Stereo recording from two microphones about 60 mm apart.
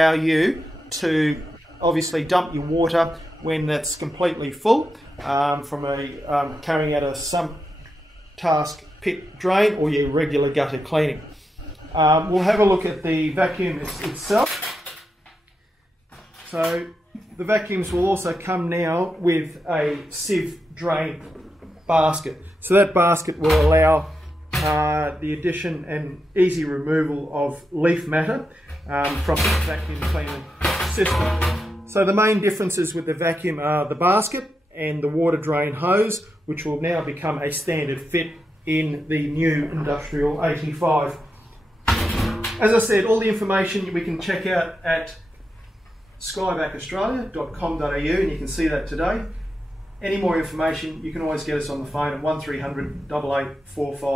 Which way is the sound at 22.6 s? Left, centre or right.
Right.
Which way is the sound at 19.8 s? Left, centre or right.
Centre.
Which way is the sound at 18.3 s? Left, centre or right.
Right.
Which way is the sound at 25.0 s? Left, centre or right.
Right.